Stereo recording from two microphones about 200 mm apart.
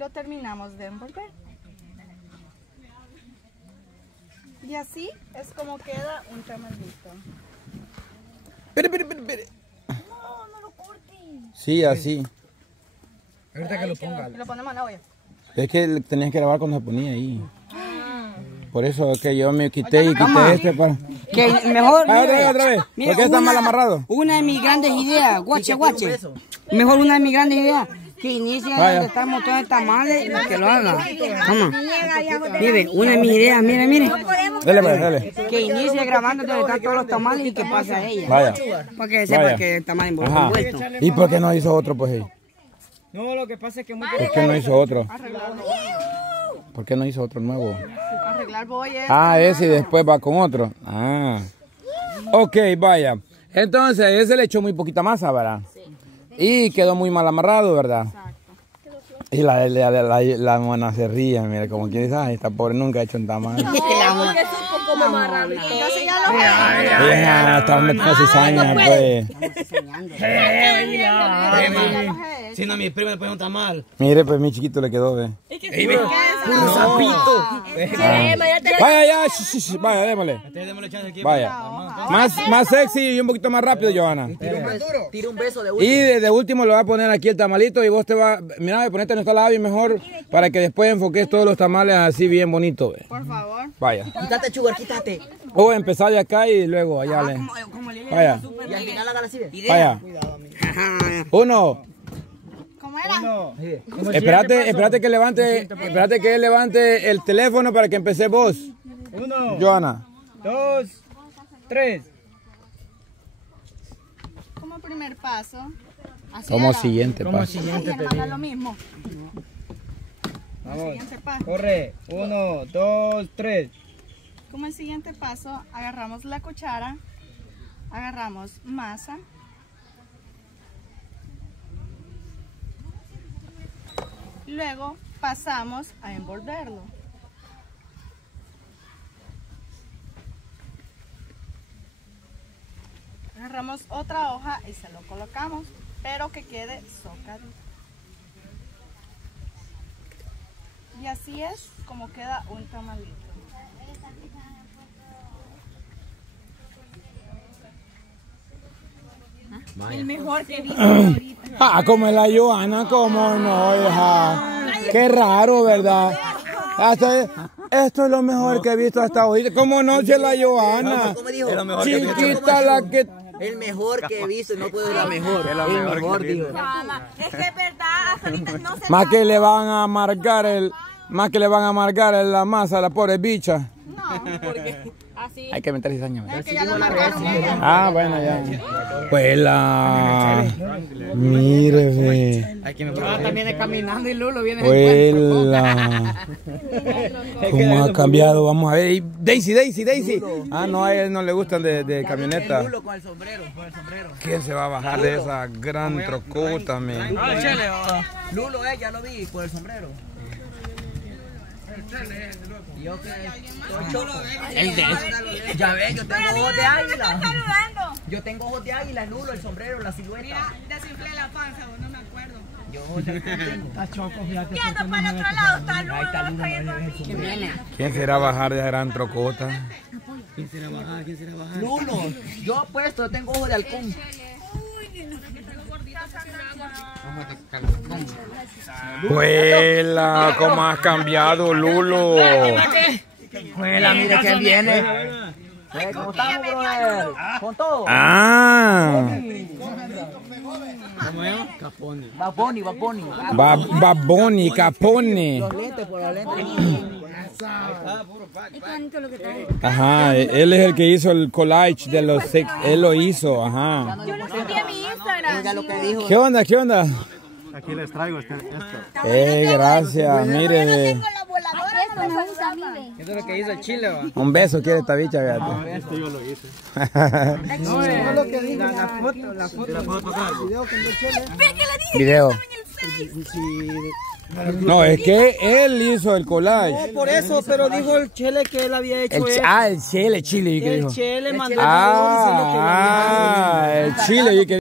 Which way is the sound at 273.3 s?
60° left (ahead or behind).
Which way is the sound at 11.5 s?
20° right (ahead or behind).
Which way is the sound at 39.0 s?
35° left (ahead or behind).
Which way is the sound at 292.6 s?
5° right (ahead or behind).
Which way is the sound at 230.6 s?
65° right (ahead or behind).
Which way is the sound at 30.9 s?
55° right (ahead or behind).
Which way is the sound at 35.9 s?
5° left (ahead or behind).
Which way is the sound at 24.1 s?
40° left (ahead or behind).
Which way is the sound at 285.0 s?
30° right (ahead or behind).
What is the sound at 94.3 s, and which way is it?
Speech, 60° right (ahead or behind).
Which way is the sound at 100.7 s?
45° left (ahead or behind).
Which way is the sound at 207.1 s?
50° left (ahead or behind).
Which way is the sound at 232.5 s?
25° left (ahead or behind).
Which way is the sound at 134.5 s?
5° left (ahead or behind).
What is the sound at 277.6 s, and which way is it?
Speech, 55° left (ahead or behind).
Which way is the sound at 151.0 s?
10° left (ahead or behind).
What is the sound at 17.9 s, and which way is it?
Music, 45° right (ahead or behind).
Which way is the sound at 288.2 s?
20° left (ahead or behind).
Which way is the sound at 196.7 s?
50° right (ahead or behind).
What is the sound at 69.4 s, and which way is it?
Speech, 50° right (ahead or behind).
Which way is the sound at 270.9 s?
25° left (ahead or behind).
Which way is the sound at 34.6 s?
15° right (ahead or behind).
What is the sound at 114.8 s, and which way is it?
Speech, 25° left (ahead or behind).